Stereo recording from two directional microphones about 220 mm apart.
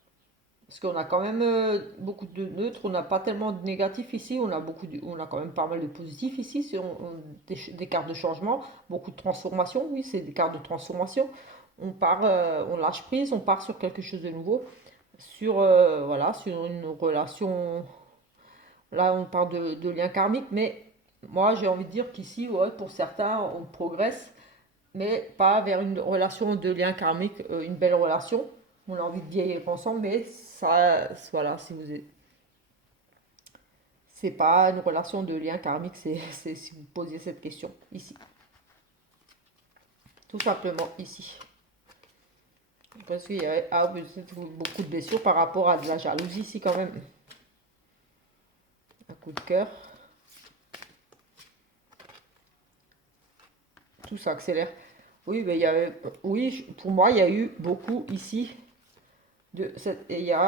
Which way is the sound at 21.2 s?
30° right (ahead or behind).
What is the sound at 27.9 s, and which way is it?
Speech, 60° right (ahead or behind).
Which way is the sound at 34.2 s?
40° right (ahead or behind).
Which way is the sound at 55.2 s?
35° right (ahead or behind).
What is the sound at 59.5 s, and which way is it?
Speech, 35° right (ahead or behind).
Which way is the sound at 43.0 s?
40° right (ahead or behind).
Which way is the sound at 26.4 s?
55° right (ahead or behind).